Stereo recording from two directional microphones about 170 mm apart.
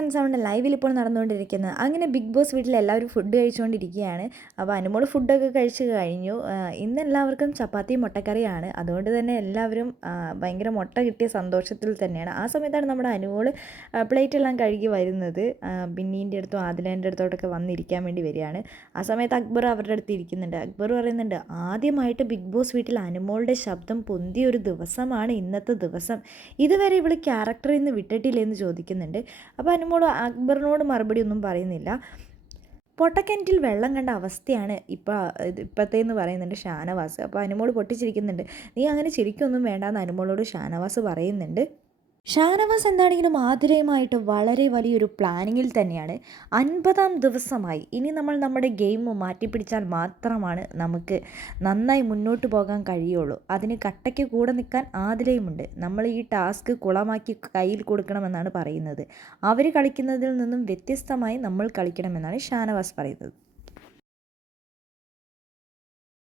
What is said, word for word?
ആണ് ലൈവിൽ ഇപ്പോൾ നടന്നുകൊണ്ടിരിക്കുന്നത്. അങ്ങനെ ബിഗ് ബോസ് വീട്ടിൽ എല്ലാവരും ഫുഡ് കഴിച്ചുകൊണ്ടിരിക്കുകയാണ്. അപ്പോൾ അനുമോൾ ഫുഡൊക്കെ കഴിച്ച് കഴിഞ്ഞു. ഇന്ന് എല്ലാവർക്കും ചപ്പാത്തിയും മുട്ടക്കറിയാണ്. അതുകൊണ്ട് തന്നെ എല്ലാവരും ഭയങ്കര മുട്ട കിട്ടിയ സന്തോഷത്തിൽ തന്നെയാണ്. ആ സമയത്താണ് നമ്മുടെ അനുമോൾ പ്ലേറ്റെല്ലാം കഴുകി വരുന്നത്. ബിന്നീൻ്റെ അടുത്തും ആദിലേൻ്റെ അടുത്തോട്ടൊക്കെ വന്നിരിക്കാൻ വേണ്ടി വരികയാണ്. ആ സമയത്ത് അക്ബർ അവരുടെ അടുത്ത് ഇരിക്കുന്നുണ്ട്. അക്ബർ പറയുന്നുണ്ട്, ആദ്യമായിട്ട് ബിഗ് ബോസ് വീട്ടിൽ അനുമോളുടെ ശബ്ദം പൊന്തിയ ഒരു ദിവസമാണ് ഇന്നത്തെ ദിവസം. ഇതുവരെ ഇവൾ ക്യാരക്ടറിൽ നിന്ന് വിട്ടിട്ടില്ലെന്ന് ചോദിക്കുന്നുണ്ട്. അപ്പോൾ അനുമോൾ അക്ബറിനോട് മറുപടി ഒന്നും പറയുന്നില്ല. പൊട്ടക്കിണറ്റിൽ വെള്ളം കണ്ട അവസ്ഥയാണ് ഇപ്പോൾ ഇപ്പോഴത്തേന്ന് പറയുന്നുണ്ട് ഷാനവാസ്. അപ്പോൾ അനുമോൾ പൊട്ടിച്ചിരിക്കുന്നുണ്ട്. നീ അങ്ങനെ ചിരിക്കൊന്നും വേണ്ടാന്ന് അനുമോളോട് ഷാനവാസ് പറയുന്നുണ്ട്. ഷാനവാസ് എന്താണെങ്കിലും ആതിരയുമായിട്ട് വളരെ വലിയൊരു പ്ലാനിങ്ങിൽ തന്നെയാണ്. അൻപതാം ദിവസമായി. ഇനി നമ്മൾ നമ്മുടെ ഗെയിം മാറ്റിപ്പിടിച്ചാൽ മാത്രമാണ് നമുക്ക് നന്നായി മുന്നോട്ട് പോകാൻ കഴിയുള്ളൂ. അതിന് കട്ടയ്ക്ക് കൂടെ നിൽക്കാൻ ആതിരയുമുണ്ട്. നമ്മൾ ഈ ടാസ്ക് കുളമാക്കി കയ്യിൽ കൊടുക്കണമെന്നാണ് പറയുന്നത്. അവർ കളിക്കുന്നതിൽ നിന്നും വ്യത്യസ്തമായി നമ്മൾ കളിക്കണമെന്നാണ് ഷാനവാസ് പറയുന്നത്.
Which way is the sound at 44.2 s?
30° right (ahead or behind).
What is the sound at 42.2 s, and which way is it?
A woman's voice, 30° right (ahead or behind).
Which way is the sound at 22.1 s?
5° right (ahead or behind).